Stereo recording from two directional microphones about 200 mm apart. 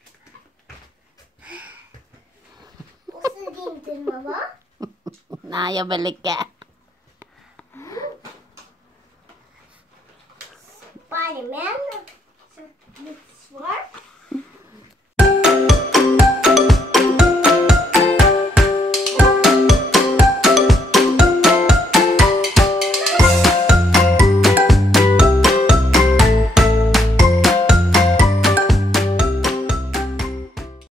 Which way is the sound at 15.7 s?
Centre (ahead or behind).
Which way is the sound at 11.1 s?
10° right (ahead or behind).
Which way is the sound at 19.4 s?
Centre (ahead or behind).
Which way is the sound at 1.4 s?
5° right (ahead or behind).